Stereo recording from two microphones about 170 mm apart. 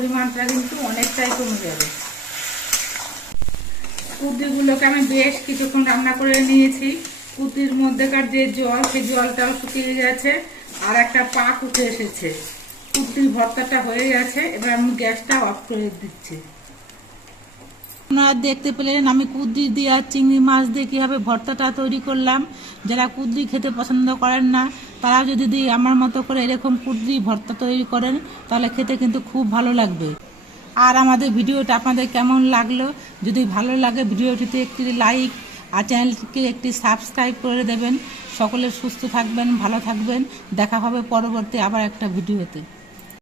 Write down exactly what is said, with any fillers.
পরিমাণটা কিন্তু অনেকটাই কমে যাবে। কুদ্রিগুলোকে আমি বেশ কিছুক্ষণ রান্না করে নিয়েছি। কুদ্রির মধ্যেকার যে জল, সেই জলটাও শুকিয়ে গেছে আর একটা পাক উঠে এসেছে। কুদ্রির ভর্তাটা হয়ে গেছে। এবার আমি গ্যাসটা অফ করে দিচ্ছি। আপনারা দেখতে পেলেন আমি কুদ্রি দিয়ে আর চিংড়ি মাছ দিয়ে কীভাবে ভর্তাটা তৈরি করলাম। যারা কুদ্রি খেতে পছন্দ করেন না তারা যদি আমার মতো করে এরকম কুদ্রি ভর্তা তৈরি করেন তাহলে খেতে কিন্তু খুব ভালো লাগবে। আর আমাদের ভিডিওটা আপনাদের কেমন লাগলো, যদি ভালো লাগে ভিডিওটিতে একটি লাইক আর চ্যানেলটিকে একটি সাবস্ক্রাইব করে দেবেন। সকলে সুস্থ থাকবেন, ভালো থাকবেন। দেখা হবে পরবর্তী আবার একটা ভিডিওতে।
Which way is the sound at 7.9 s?
65° left (ahead or behind).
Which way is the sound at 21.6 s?
30° right (ahead or behind).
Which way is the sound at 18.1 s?
30° right (ahead or behind).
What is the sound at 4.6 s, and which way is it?
Speech, 75° left (ahead or behind).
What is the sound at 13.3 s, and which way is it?
Speech, 70° left (ahead or behind).